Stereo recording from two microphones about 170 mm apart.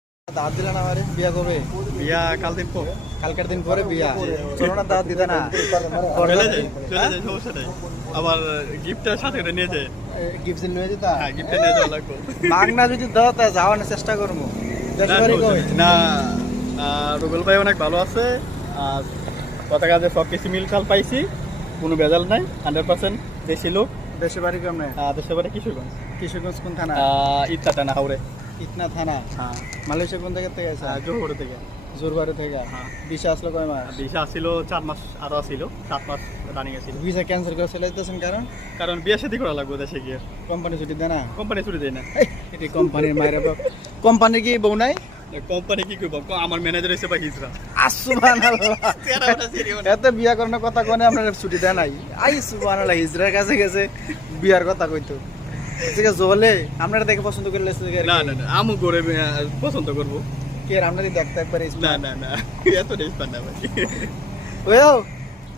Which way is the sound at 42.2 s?
45° left (ahead or behind).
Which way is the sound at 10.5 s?
20° left (ahead or behind).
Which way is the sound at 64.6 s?
20° left (ahead or behind).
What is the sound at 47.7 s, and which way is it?
A man's voice, 10° left (ahead or behind).